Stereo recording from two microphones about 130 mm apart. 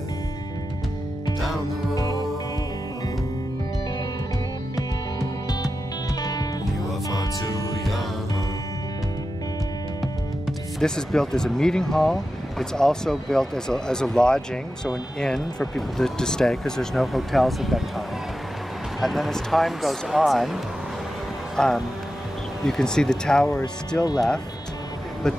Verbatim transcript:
down the road. You are far too young. This is built as a meeting hall. It's also built as a, as a lodging, so an inn for people to, to stay, because there's no hotels at that time. And then as time goes on, um, you can see the tower is still left.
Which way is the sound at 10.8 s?
5° left (ahead or behind).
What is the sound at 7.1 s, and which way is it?
Music, 30° left (ahead or behind).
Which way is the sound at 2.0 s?
30° left (ahead or behind).